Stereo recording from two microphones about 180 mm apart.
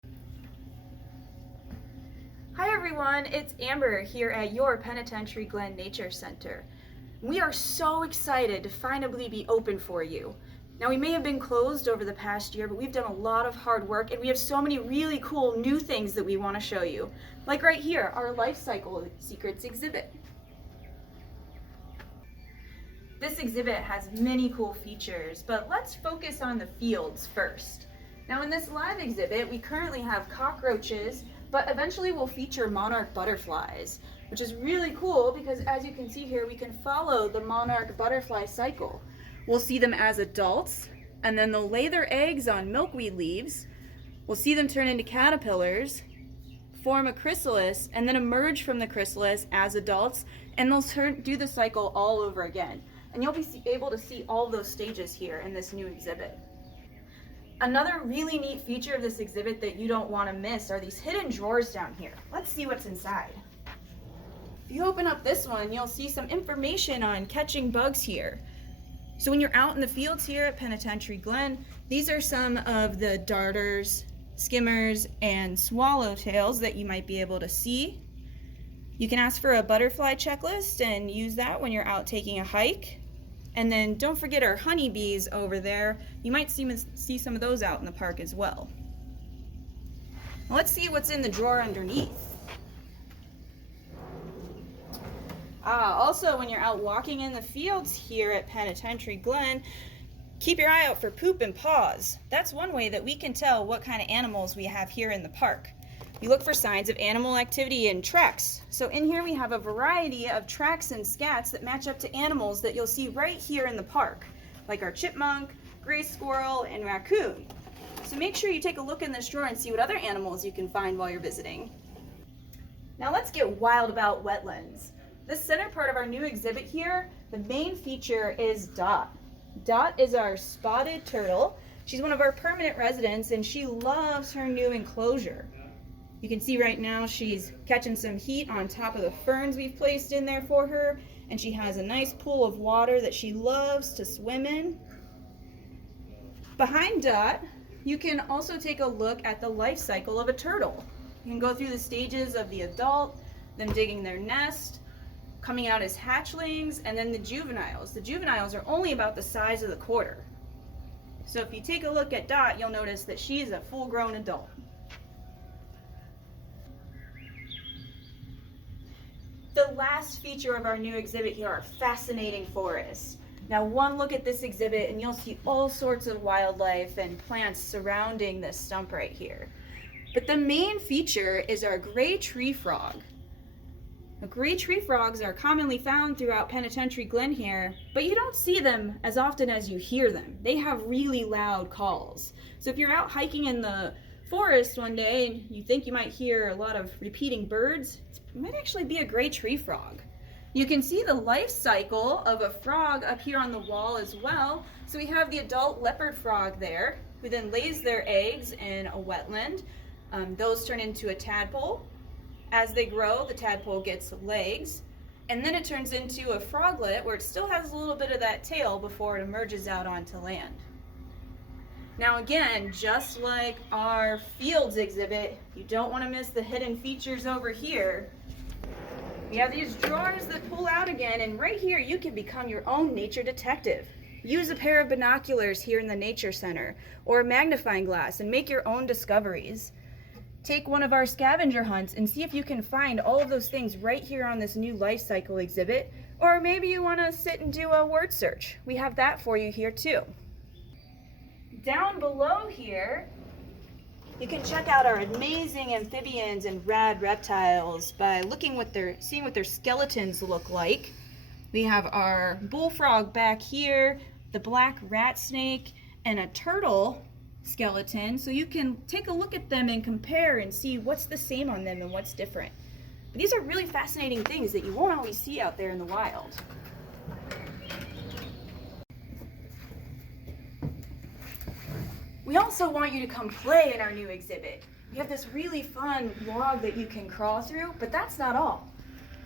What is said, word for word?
Hi everyone, it's Amber here at your Penitentiary Glen Nature Center. We are so excited to finally be open for you. Now, we may have been closed over the past year, but we've done a lot of hard work and we have so many really cool new things that we want to show you. Like right here, our Life Cycle Secrets exhibit. This exhibit has many cool features, but let's focus on the fields first. Now, in this live exhibit, we currently have cockroaches, but eventually we'll feature monarch butterflies, which is really cool because as you can see here, we can follow the monarch butterfly cycle. We'll see them as adults, and then they'll lay their eggs on milkweed leaves. We'll see them turn into caterpillars, form a chrysalis, and then emerge from the chrysalis as adults, and they'll turn, do the cycle all over again. And you'll be able to see all those stages here in this new exhibit. Another really neat feature of this exhibit that you don't want to miss are these hidden drawers down here. Let's see what's inside. If you open up this one, you'll see some information on catching bugs here. So when you're out in the fields here at Penitentiary Glen, these are some of the darters, skimmers, and swallowtails that you might be able to see. You can ask for a butterfly checklist and use that when you're out taking a hike. And then don't forget our honeybees over there. You might see, see some of those out in the park as well. Now let's see what's in the drawer underneath. Ah, also when you're out walking in the fields here at Penitentiary Glen, keep your eye out for poop and paws. That's one way that we can tell what kind of animals we have here in the park. You look for signs of animal activity in tracks. So in here we have a variety of tracks and scats that match up to animals that you'll see right here in the park, like our chipmunk, gray squirrel, and raccoon. So make sure you take a look in this drawer and see what other animals you can find while you're visiting. Now let's get wild about wetlands. This center part of our new exhibit here, the main feature is Dot. Dot is our spotted turtle. She's one of our permanent residents and she loves her new enclosure. You can see right now she's catching some heat on top of the ferns we've placed in there for her, and she has a nice pool of water that she loves to swim in. Behind Dot, you can also take a look at the life cycle of a turtle. You can go through the stages of the adult, them digging their nest, coming out as hatchlings, and then the juveniles. The juveniles are only about the size of the quarter. So if you take a look at Dot, you'll notice that she's a full-grown adult. The last feature of our new exhibit here are fascinating forests. Now one look at this exhibit and you'll see all sorts of wildlife and plants surrounding this stump right here. But the main feature is our gray tree frog. Now, gray tree frogs are commonly found throughout Penitentiary Glen here, but you don't see them as often as you hear them. They have really loud calls. So if you're out hiking in the forest one day and you think you might hear a lot of repeating birds, it might actually be a gray tree frog. You can see the life cycle of a frog up here on the wall as well. So we have the adult leopard frog there, who then lays their eggs in a wetland. Um, those turn into a tadpole. As they grow, the tadpole gets legs, and then it turns into a froglet where it still has a little bit of that tail before it emerges out onto land. Now again, just like our fields exhibit, you don't want to miss the hidden features over here. We have these drawers that pull out again, and right here you can become your own nature detective. Use a pair of binoculars here in the Nature Center or a magnifying glass and make your own discoveries. Take one of our scavenger hunts and see if you can find all of those things right here on this new life cycle exhibit, or maybe you want to sit and do a word search. We have that for you here too. Down below here, you can check out our amazing amphibians and rad reptiles by looking what their, seeing what their skeletons look like. We have our bullfrog back here, the black rat snake, and a turtle skeleton. So you can take a look at them and compare and see what's the same on them and what's different. But these are really fascinating things that you won't always see out there in the wild. We also want you to come play in our new exhibit. We have this really fun log that you can crawl through, but that's not all.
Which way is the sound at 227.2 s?
Centre (ahead or behind).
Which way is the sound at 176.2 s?
65° right (ahead or behind).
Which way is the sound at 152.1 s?
60° right (ahead or behind).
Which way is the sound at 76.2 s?
45° right (ahead or behind).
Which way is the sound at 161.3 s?
50° right (ahead or behind).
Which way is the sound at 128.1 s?
15° right (ahead or behind).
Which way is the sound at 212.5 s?
50° right (ahead or behind).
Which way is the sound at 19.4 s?
30° right (ahead or behind).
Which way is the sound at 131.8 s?
50° right (ahead or behind).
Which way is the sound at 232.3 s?
35° right (ahead or behind).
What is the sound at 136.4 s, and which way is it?
A woman's voice, 55° right (ahead or behind).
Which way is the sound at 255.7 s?
30° right (ahead or behind).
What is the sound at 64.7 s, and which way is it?
A woman's voice, 20° right (ahead or behind).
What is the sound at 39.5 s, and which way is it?
A woman's voice, 50° right (ahead or behind).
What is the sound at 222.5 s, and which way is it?
A woman's voice, 65° right (ahead or behind).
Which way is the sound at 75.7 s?
30° right (ahead or behind).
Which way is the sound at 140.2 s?
50° right (ahead or behind).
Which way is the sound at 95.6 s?
15° right (ahead or behind).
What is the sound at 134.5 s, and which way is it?
A woman's voice, 55° right (ahead or behind).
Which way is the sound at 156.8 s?
55° right (ahead or behind).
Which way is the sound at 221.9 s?
65° right (ahead or behind).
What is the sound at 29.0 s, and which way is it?
A woman's voice, 15° right (ahead or behind).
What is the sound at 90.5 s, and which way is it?
A woman's voice, 55° right (ahead or behind).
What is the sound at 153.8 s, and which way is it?
A woman's voice, 50° right (ahead or behind).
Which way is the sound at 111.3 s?
20° right (ahead or behind).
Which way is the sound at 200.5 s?
65° right (ahead or behind).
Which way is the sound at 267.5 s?
45° right (ahead or behind).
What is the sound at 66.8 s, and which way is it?
A woman's voice, 35° right (ahead or behind).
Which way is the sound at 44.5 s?
45° right (ahead or behind).